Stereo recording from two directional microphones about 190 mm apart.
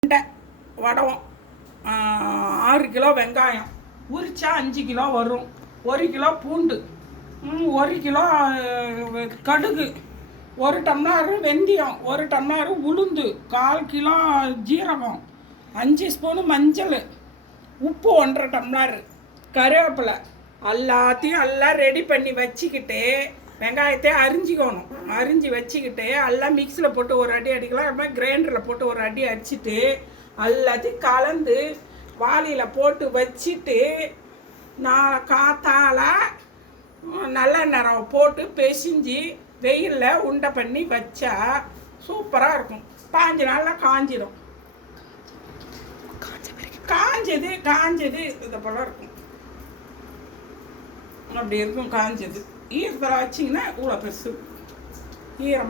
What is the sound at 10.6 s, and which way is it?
A woman's voice, 30° right (ahead or behind).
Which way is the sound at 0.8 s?
55° right (ahead or behind).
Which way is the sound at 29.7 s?
35° right (ahead or behind).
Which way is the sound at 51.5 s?
40° right (ahead or behind).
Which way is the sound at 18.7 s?
35° right (ahead or behind).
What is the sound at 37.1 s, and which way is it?
A woman's voice, 60° right (ahead or behind).